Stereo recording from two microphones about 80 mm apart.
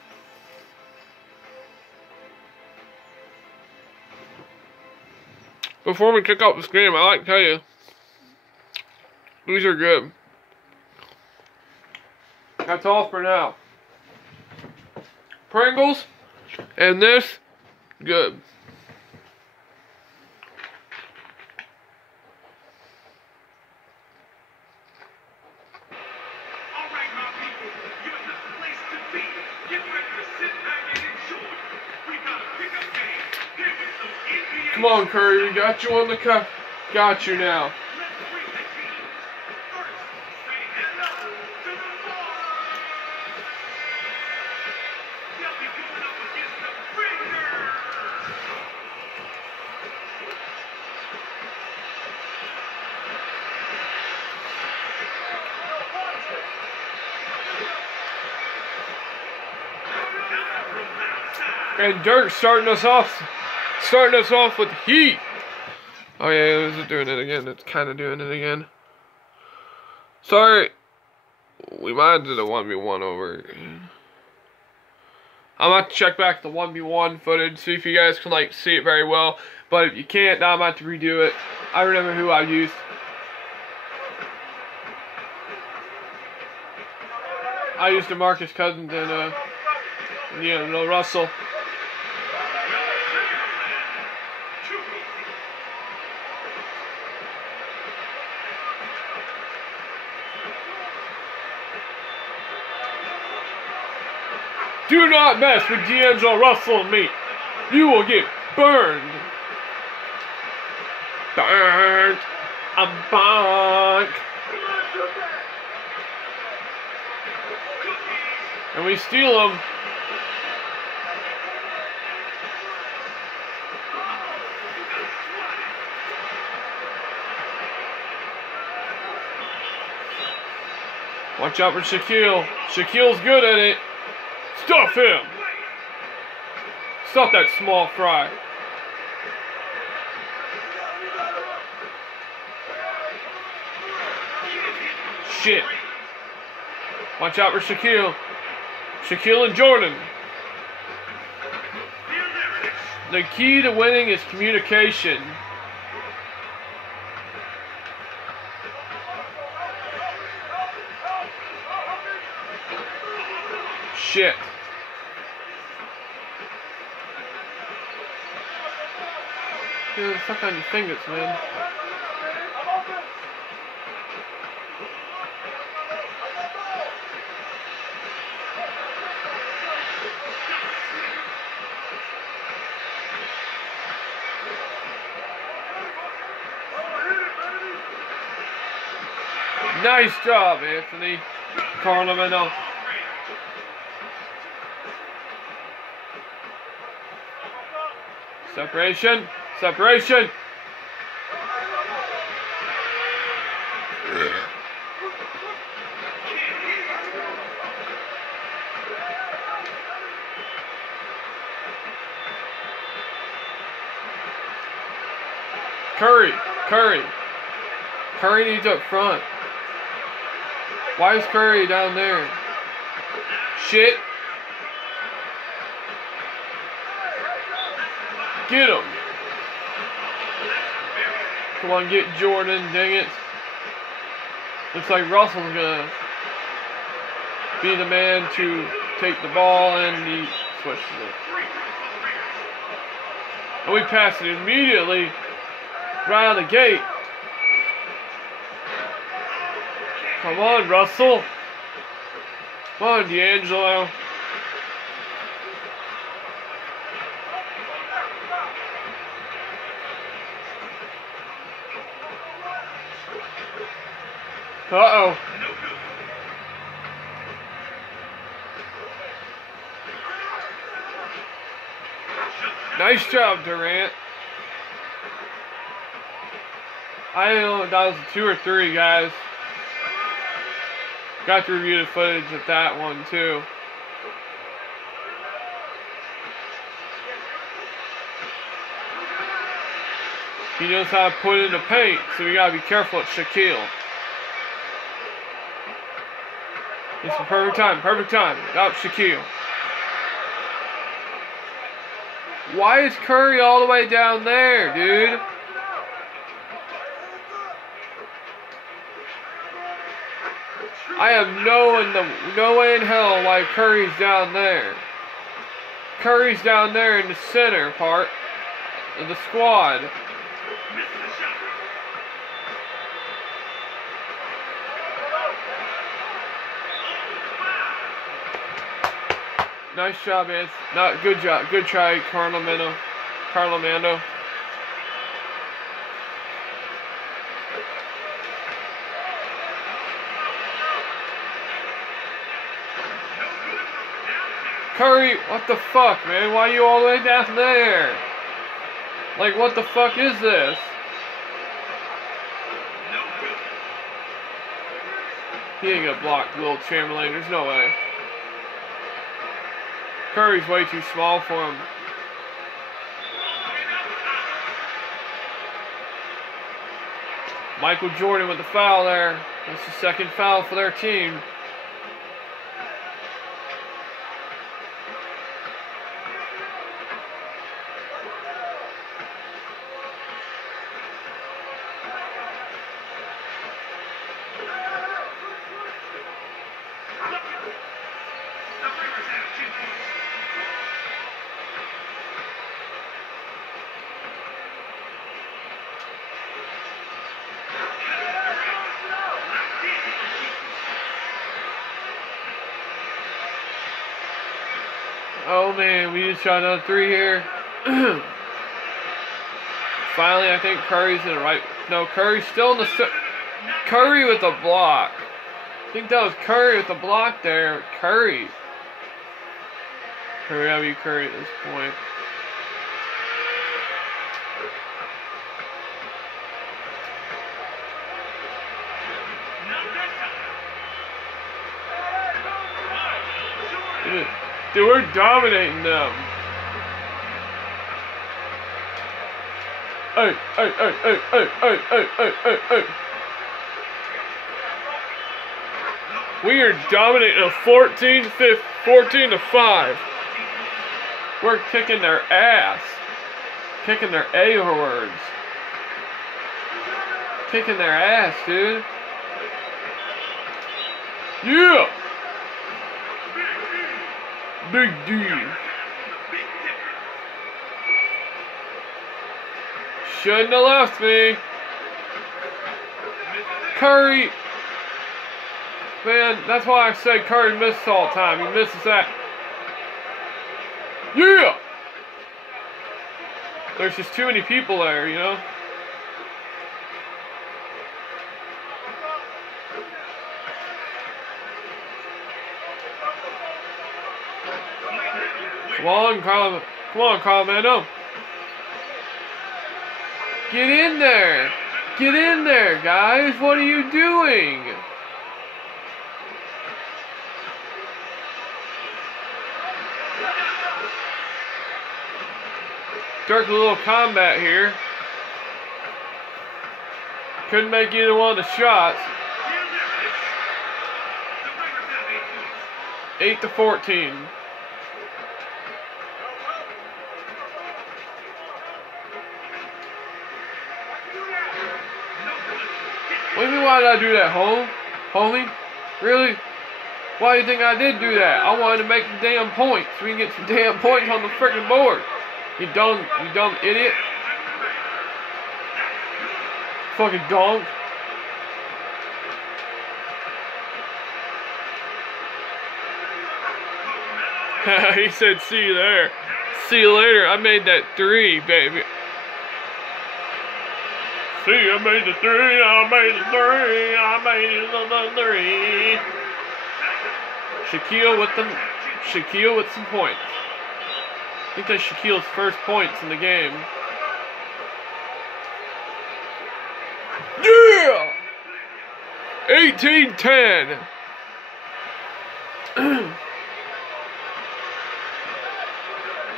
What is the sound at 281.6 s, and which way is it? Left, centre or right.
Speech, centre.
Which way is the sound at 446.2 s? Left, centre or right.
Centre.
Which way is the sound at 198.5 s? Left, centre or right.
Centre.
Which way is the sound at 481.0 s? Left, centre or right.
Centre.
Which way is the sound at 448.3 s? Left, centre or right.
Centre.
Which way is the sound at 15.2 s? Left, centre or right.
Centre.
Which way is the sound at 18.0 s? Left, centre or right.
Centre.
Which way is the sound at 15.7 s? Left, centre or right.
Centre.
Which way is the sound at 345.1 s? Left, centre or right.
Centre.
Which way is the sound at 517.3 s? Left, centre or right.
Centre.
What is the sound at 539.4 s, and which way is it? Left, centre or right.
Music, centre.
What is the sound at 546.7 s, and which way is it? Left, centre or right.
Speech, centre.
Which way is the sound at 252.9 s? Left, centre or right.
Centre.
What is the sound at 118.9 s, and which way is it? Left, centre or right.
Speech, right.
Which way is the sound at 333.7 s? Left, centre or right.
Centre.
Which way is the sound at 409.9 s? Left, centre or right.
Centre.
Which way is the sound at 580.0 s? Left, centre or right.
Centre.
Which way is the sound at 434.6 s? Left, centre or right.
Centre.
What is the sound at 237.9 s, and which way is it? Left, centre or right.
Speech, centre.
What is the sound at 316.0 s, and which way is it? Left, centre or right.
Speech, centre.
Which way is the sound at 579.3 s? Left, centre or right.
Centre.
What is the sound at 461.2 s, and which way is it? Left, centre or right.
Speech, centre.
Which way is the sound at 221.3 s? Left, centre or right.
Right.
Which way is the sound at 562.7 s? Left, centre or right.
Centre.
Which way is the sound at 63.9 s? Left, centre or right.
Centre.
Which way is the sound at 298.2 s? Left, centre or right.
Centre.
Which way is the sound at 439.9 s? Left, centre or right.
Centre.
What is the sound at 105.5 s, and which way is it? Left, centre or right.
Speech, centre.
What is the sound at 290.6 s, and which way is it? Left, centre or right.
Speech, centre.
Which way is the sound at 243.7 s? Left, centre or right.
Centre.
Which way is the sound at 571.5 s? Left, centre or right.
Centre.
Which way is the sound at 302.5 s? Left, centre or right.
Centre.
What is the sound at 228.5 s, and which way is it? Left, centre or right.
Speech, centre.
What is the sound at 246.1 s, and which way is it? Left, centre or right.
Speech, centre.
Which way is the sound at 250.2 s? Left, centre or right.
Centre.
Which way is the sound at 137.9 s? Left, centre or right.
Centre.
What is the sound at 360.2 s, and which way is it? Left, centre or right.
Speech, centre.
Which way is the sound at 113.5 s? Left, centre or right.
Right.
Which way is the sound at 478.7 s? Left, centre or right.
Centre.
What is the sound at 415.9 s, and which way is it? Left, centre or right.
A man's voice, right.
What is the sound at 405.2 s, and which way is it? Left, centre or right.
Speech, centre.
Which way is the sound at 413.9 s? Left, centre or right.
Right.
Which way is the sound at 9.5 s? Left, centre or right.
Centre.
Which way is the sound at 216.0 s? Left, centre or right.
Right.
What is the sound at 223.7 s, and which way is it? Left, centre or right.
Speech, right.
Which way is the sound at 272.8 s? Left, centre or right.
Right.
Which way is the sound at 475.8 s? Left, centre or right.
Centre.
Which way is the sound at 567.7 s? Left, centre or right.
Centre.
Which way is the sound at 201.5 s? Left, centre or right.
Centre.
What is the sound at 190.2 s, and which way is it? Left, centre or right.
A man's voice, centre.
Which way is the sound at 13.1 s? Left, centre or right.
Centre.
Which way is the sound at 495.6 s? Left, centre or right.
Centre.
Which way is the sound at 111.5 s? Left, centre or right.
Centre.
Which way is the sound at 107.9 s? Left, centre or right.
Centre.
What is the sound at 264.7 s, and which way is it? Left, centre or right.
Speech, centre.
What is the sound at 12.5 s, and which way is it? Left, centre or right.
Speech, centre.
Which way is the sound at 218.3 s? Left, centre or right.
Centre.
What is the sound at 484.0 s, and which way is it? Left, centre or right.
Speech, centre.